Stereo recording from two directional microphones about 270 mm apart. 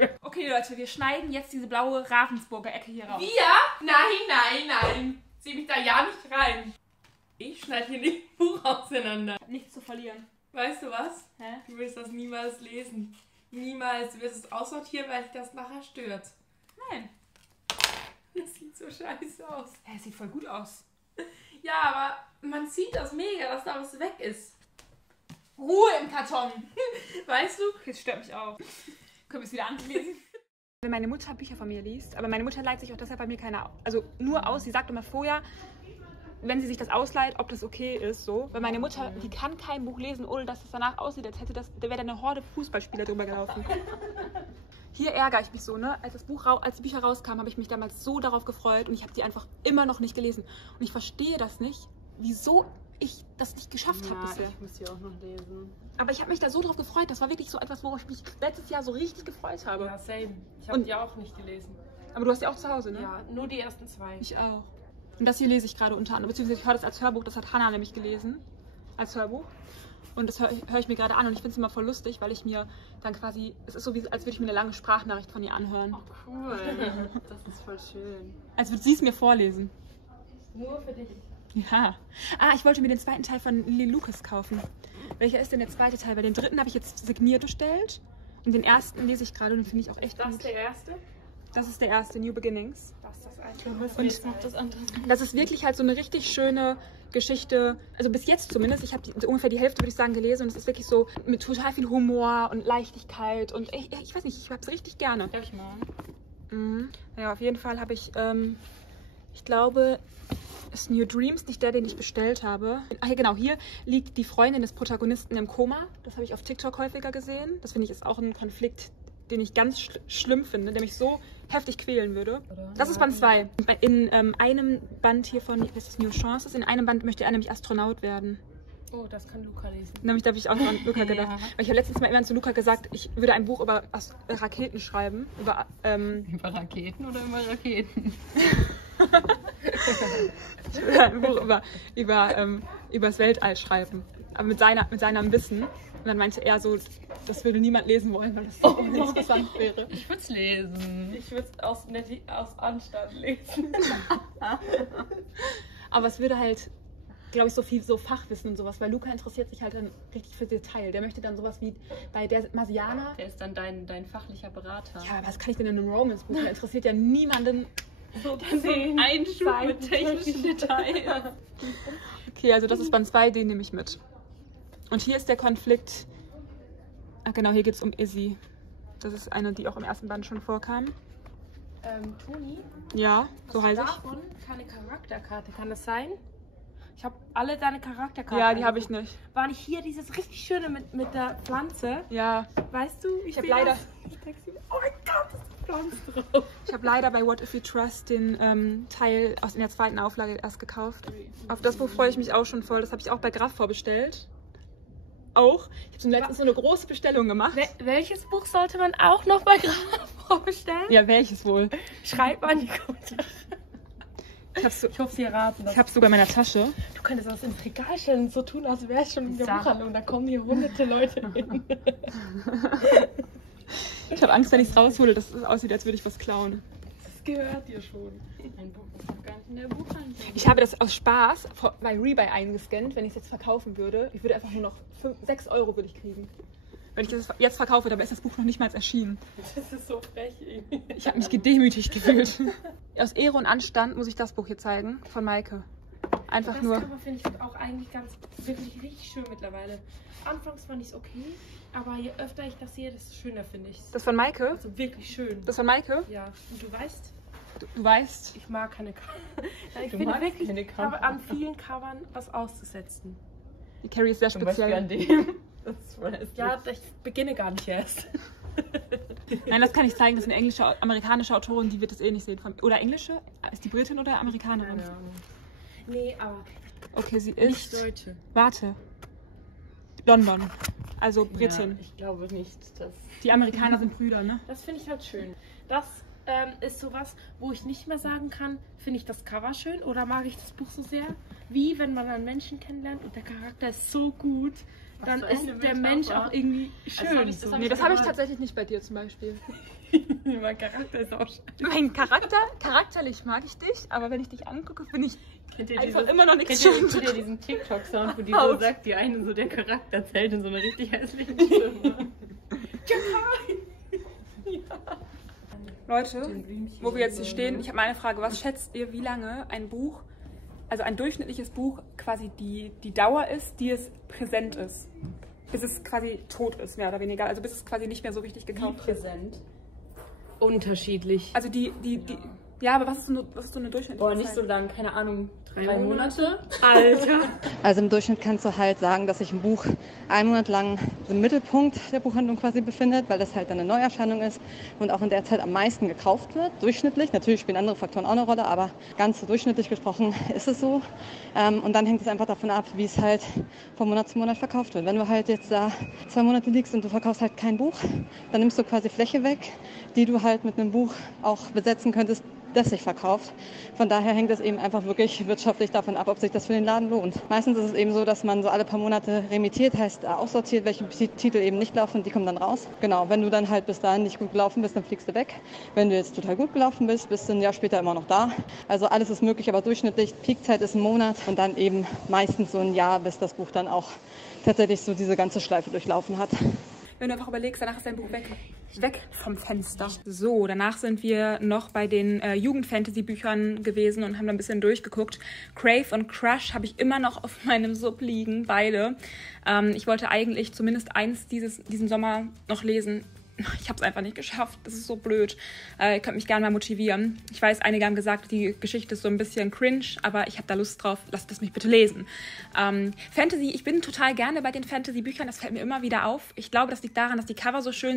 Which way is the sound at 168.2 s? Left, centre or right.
Centre.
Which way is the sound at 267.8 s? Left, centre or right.
Right.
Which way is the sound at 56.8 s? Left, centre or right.
Right.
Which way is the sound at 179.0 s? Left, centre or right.
Centre.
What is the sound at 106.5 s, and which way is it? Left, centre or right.
Speech, centre.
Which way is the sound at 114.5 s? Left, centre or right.
Centre.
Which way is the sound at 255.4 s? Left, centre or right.
Centre.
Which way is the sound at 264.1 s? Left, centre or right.
Centre.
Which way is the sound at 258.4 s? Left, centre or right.
Centre.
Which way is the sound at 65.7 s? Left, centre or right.
Right.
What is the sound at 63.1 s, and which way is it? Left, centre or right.
A woman's voice, left.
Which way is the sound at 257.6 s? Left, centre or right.
Right.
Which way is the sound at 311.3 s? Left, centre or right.
Centre.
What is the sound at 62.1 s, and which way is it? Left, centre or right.
Speech, centre.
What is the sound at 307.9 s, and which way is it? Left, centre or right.
A woman's voice, right.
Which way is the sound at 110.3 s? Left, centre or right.
Centre.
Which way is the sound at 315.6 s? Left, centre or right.
Centre.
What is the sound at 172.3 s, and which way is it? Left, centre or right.
A woman's voice, centre.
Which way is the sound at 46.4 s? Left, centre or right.
Right.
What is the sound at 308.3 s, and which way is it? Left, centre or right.
A woman's voice, centre.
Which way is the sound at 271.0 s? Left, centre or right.
Right.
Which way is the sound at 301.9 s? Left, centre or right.
Centre.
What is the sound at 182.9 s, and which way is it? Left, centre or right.
A woman's voice, centre.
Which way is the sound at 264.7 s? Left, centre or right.
Centre.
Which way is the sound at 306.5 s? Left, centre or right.
Centre.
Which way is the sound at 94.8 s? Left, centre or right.
Centre.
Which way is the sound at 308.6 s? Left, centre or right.
Right.